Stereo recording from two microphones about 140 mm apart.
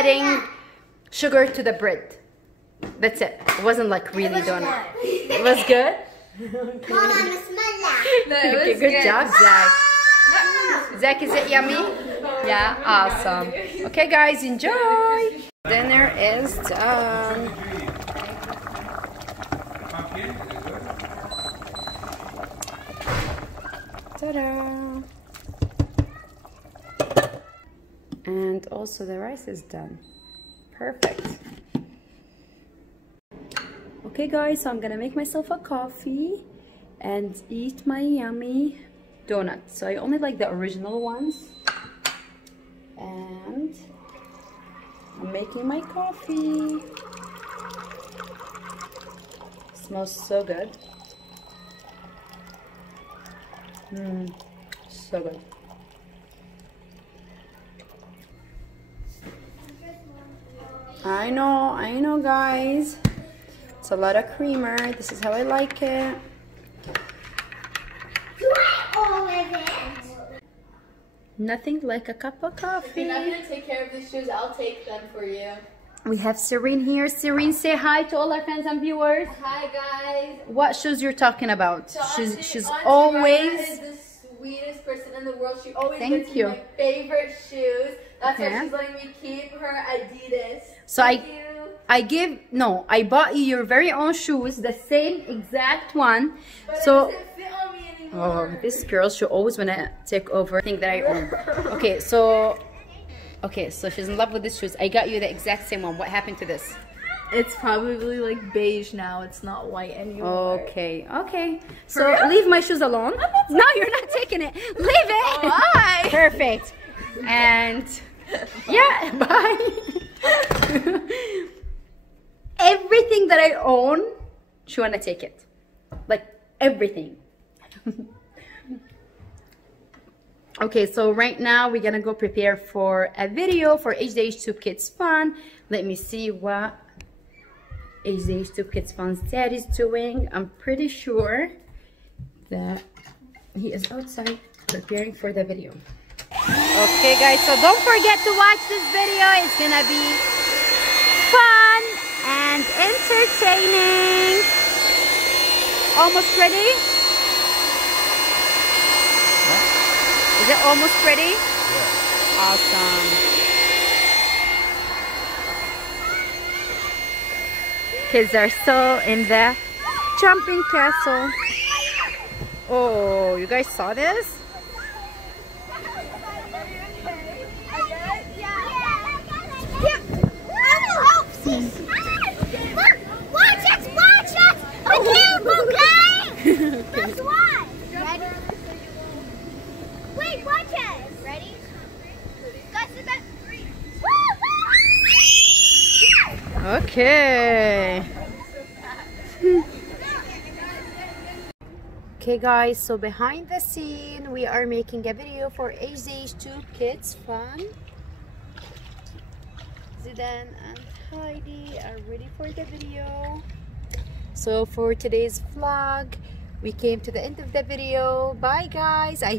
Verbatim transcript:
adding sugar to the bread. That's it. It wasn't like really it donut. Good. It was good? Okay. Mom, I smell that. No, it okay, was good, good job, Zach. Oh. Zach, is it yummy? Yeah, awesome. Okay, guys, enjoy. Dinner is done. Ta-da! And also the rice is done. Perfect. Okay guys, so I'm gonna make myself a coffee and eat my yummy donut. So I only like the original ones. And I'm making my coffee. Smells so good. Mmm, so good. I know, I know guys. It's a lot of creamer. This is how I like it. Do I all of it? Nothing like a cup of coffee. If you're not going to take care of these shoes, I'll take them for you. We have Serene here. Serene, say hi to all our fans and viewers. Hi guys. What shoes you're talking about? So she's Auntie, she's Auntie always is the sweetest person in the world. She always Thank gets you. my favorite shoes. That's okay. why she's letting me keep her Adidas. So Thank I you. I give no, I bought you your very own shoes, the same exact one. But so it doesn't fit on me anymore. Oh, this girl, she always wanna take over thing that I own. Okay, so Okay, so she's in love with these shoes. I got you the exact same one. What happened to this? It's probably like beige now. It's not white anymore. Okay, okay. So real? leave my shoes alone. No, you're not taking it. Leave it. Bye. Perfect. And yeah, bye. Everything that I own, she wanna take it. Like everything. Okay, so right now we're gonna go prepare for a video for H D H Tube Kids Fun. Let me see what H D H Tube Kids Fun's dad is doing. I'm pretty sure that he is outside preparing for the video. Okay guys, so don't forget to watch this video. It's gonna be fun and entertaining. Almost ready? Is it almost ready? Yeah. Awesome. Kids are still in the jumping castle. Oh, you guys saw this? Watch it! Watch it! I can't, okay? That's why. Ready? Wait, watch us. Ready? Okay. Okay guys, so behind the scene we are making a video for H D H Tube Kids Fun. Zidane and Heidi are ready for the video. So for today's vlog, we came to the end of the video. Bye guys. I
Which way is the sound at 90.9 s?
Centre (ahead or behind).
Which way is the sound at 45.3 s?
20° left (ahead or behind).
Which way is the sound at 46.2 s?
5° left (ahead or behind).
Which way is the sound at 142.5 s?
40° left (ahead or behind).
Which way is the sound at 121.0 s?
5° right (ahead or behind).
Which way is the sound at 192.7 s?
5° right (ahead or behind).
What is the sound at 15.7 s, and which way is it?
A woman's voice, 35° right (ahead or behind).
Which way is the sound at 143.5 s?
20° left (ahead or behind).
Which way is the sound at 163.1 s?
65° left (ahead or behind).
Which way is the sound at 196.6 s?
Centre (ahead or behind).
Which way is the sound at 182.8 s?
20° right (ahead or behind).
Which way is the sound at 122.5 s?
5° left (ahead or behind).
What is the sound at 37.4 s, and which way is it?
A woman's voice, 10° left (ahead or behind).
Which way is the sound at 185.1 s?
5° left (ahead or behind).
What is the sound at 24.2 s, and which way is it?
Speech, 35° right (ahead or behind).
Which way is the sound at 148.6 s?
30° left (ahead or behind).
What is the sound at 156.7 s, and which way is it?
Vacuum cleaner, 35° left (ahead or behind).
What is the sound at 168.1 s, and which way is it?
Speech, 5° left (ahead or behind).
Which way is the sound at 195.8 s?
15° right (ahead or behind).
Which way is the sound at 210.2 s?
55° right (ahead or behind).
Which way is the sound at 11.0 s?
5° right (ahead or behind).